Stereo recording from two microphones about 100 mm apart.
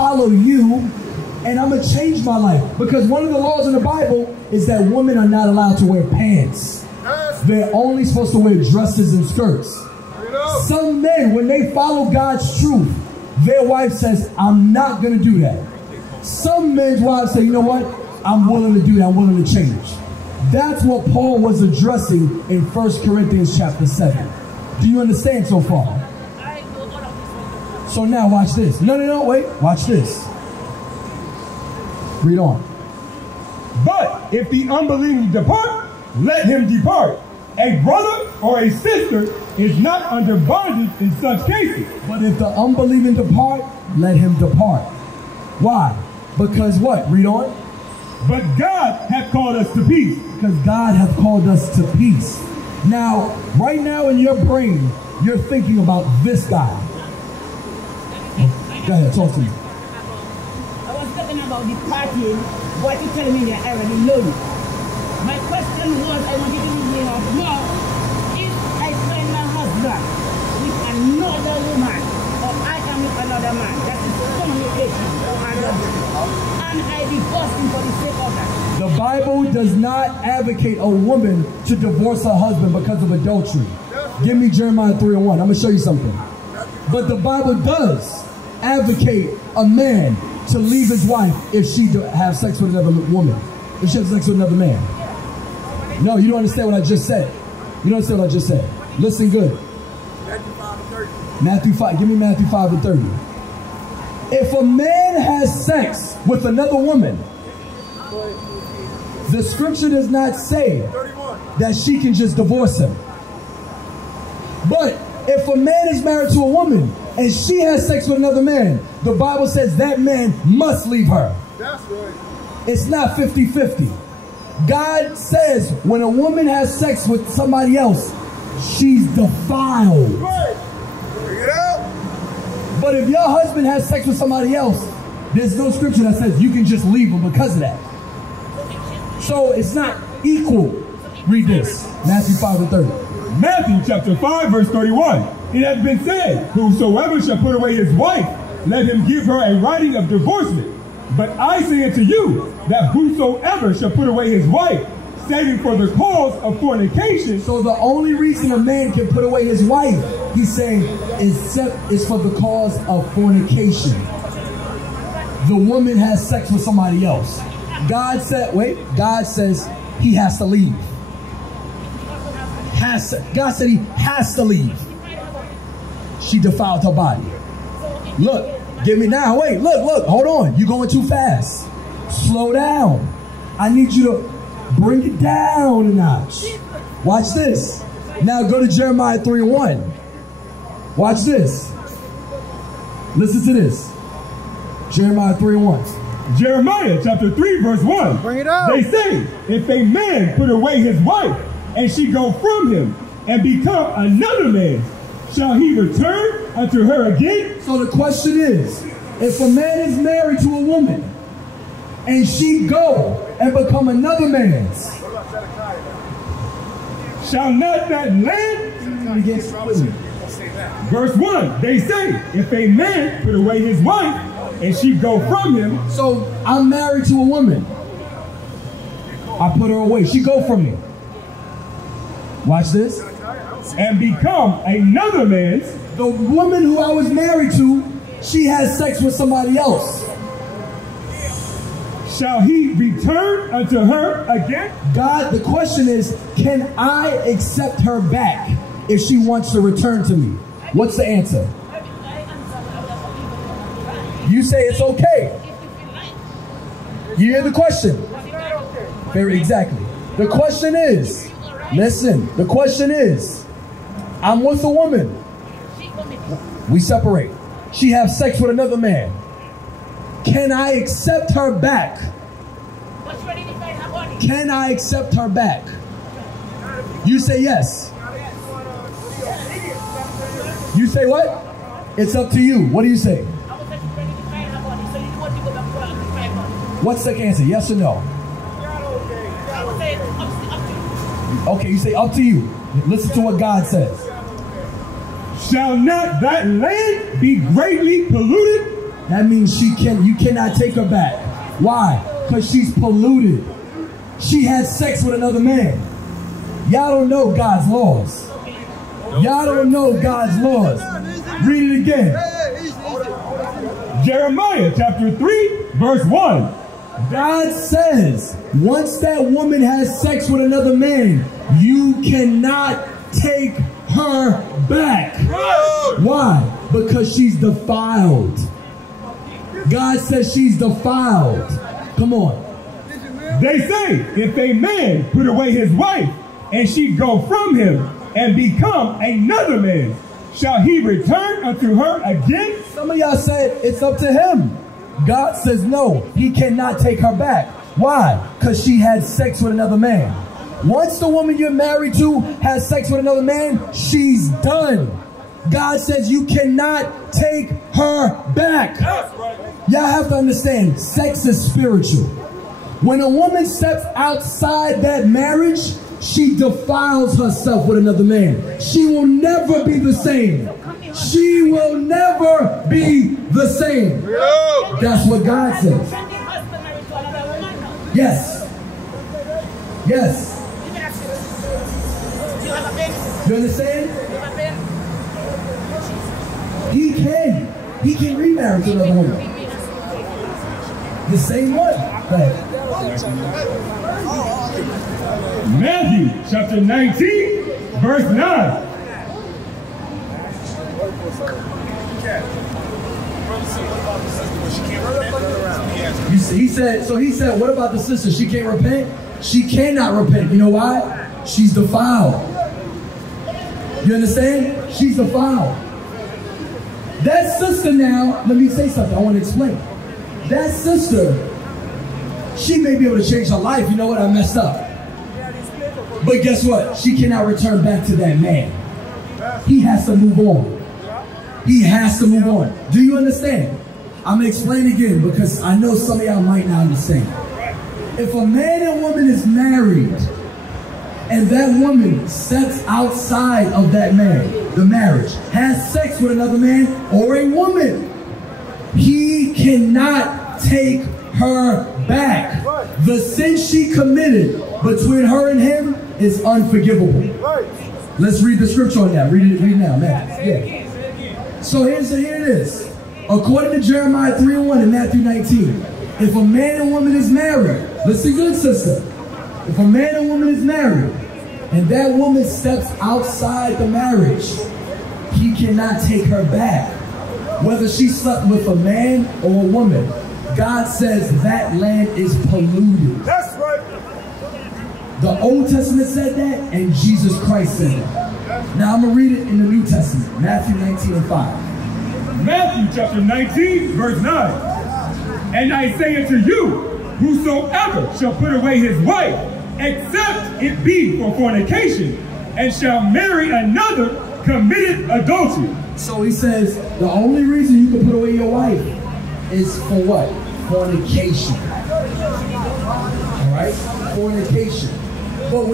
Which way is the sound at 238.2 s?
30° left (ahead or behind).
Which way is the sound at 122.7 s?
30° left (ahead or behind).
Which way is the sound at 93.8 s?
30° left (ahead or behind).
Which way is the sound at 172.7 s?
30° left (ahead or behind).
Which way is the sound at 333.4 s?
30° left (ahead or behind).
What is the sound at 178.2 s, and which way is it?
A man's voice, 35° left (ahead or behind).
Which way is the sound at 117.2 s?
30° left (ahead or behind).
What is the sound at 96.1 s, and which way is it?
Speech, 35° left (ahead or behind).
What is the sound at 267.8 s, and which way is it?
Speech, 25° left (ahead or behind).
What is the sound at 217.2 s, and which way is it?
Speech, 35° left (ahead or behind).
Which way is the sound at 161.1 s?
30° left (ahead or behind).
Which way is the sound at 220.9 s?
35° left (ahead or behind).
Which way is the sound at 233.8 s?
35° left (ahead or behind).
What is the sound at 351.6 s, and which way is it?
Speech, 25° left (ahead or behind).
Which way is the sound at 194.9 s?
30° left (ahead or behind).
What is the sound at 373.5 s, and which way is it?
A man's voice, 5° right (ahead or behind).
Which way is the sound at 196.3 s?
30° left (ahead or behind).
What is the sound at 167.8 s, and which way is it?
A man's voice, 30° left (ahead or behind).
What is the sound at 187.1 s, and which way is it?
A man's voice, 30° left (ahead or behind).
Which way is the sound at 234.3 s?
30° left (ahead or behind).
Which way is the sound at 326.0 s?
30° left (ahead or behind).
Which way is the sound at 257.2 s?
20° left (ahead or behind).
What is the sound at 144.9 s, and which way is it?
A man's voice, 25° left (ahead or behind).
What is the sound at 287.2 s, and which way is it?
Speech, 25° left (ahead or behind).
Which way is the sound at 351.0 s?
20° left (ahead or behind).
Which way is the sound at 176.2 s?
35° left (ahead or behind).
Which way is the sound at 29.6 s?
25° left (ahead or behind).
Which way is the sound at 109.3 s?
30° left (ahead or behind).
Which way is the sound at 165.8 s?
30° left (ahead or behind).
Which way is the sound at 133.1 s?
20° left (ahead or behind).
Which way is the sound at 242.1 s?
35° left (ahead or behind).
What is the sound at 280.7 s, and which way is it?
Speech, 30° left (ahead or behind).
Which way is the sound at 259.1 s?
25° left (ahead or behind).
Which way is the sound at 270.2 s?
30° left (ahead or behind).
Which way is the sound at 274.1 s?
30° left (ahead or behind).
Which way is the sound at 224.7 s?
35° left (ahead or behind).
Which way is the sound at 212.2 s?
30° left (ahead or behind).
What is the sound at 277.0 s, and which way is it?
Speech, 30° left (ahead or behind).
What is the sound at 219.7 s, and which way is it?
Speech, 30° left (ahead or behind).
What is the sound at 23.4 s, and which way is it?
A man's voice, 30° left (ahead or behind).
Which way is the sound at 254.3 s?
25° left (ahead or behind).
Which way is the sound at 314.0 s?
30° left (ahead or behind).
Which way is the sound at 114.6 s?
30° left (ahead or behind).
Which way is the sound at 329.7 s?
30° left (ahead or behind).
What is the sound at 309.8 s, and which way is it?
A man's voice, 25° left (ahead or behind).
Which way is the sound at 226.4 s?
30° left (ahead or behind).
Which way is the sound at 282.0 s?
30° left (ahead or behind).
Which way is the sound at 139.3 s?
25° left (ahead or behind).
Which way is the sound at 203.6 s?
35° left (ahead or behind).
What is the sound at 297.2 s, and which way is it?
Speech, 35° left (ahead or behind).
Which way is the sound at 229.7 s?
30° left (ahead or behind).